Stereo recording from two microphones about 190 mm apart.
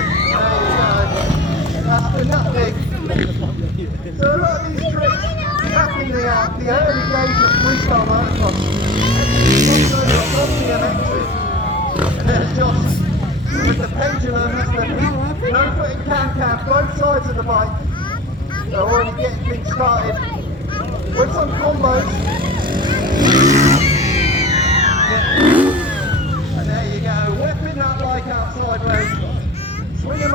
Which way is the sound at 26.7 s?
70° right (ahead or behind).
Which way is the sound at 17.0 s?
40° right (ahead or behind).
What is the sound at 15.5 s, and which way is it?
Vehicle, 75° right (ahead or behind).